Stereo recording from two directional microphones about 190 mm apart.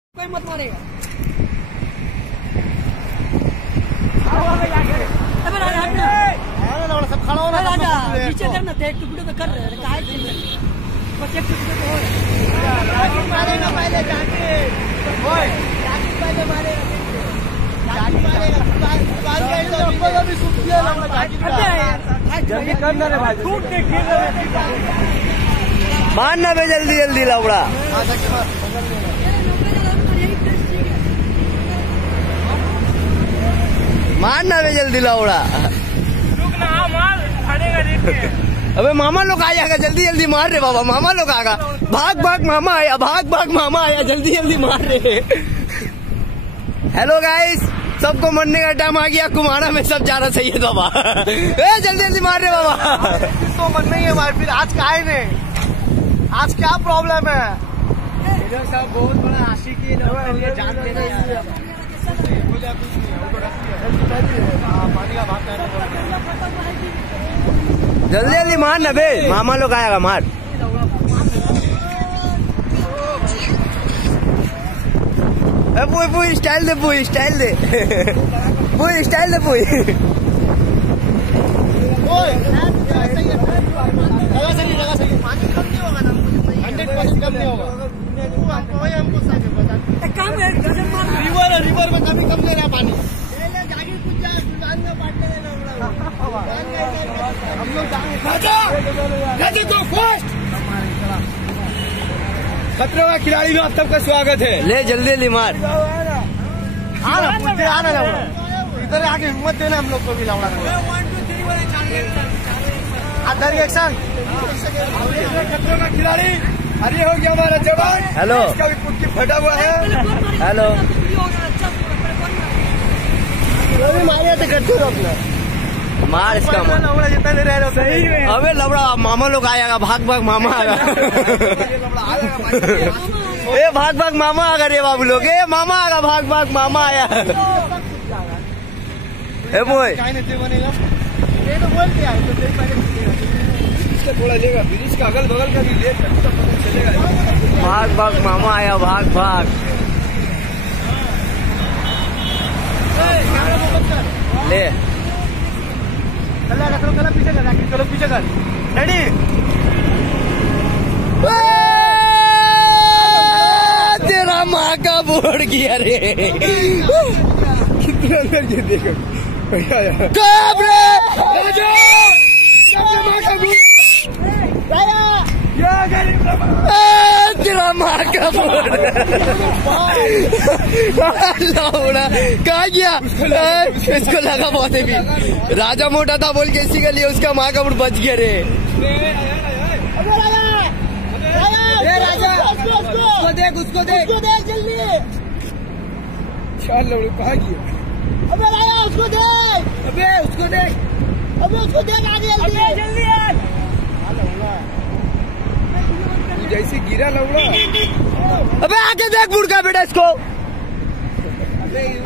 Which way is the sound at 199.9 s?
65° left (ahead or behind).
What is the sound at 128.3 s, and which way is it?
A man's voice, 25° left (ahead or behind).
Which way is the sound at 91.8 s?
50° left (ahead or behind).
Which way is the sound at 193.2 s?
65° left (ahead or behind).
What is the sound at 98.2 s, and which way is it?
Speech, 35° left (ahead or behind).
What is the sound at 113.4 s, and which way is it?
Speech, 15° left (ahead or behind).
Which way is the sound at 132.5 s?
20° left (ahead or behind).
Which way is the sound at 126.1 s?
20° left (ahead or behind).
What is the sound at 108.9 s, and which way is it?
Speech, 20° left (ahead or behind).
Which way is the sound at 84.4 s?
30° left (ahead or behind).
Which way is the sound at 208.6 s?
20° left (ahead or behind).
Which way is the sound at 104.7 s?
25° left (ahead or behind).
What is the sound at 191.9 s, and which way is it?
Hubbub, 65° left (ahead or behind).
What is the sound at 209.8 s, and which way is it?
Speech, 10° left (ahead or behind).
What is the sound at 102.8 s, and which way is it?
Speech, 65° left (ahead or behind).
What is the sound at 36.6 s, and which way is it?
Vehicle, 10° right (ahead or behind).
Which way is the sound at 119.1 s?
40° left (ahead or behind).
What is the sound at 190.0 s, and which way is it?
Vehicle, 45° right (ahead or behind).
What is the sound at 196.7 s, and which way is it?
Speech, 55° left (ahead or behind).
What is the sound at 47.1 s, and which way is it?
A man's voice, 15° left (ahead or behind).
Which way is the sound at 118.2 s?
25° left (ahead or behind).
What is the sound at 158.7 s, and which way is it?
Speech, 5° left (ahead or behind).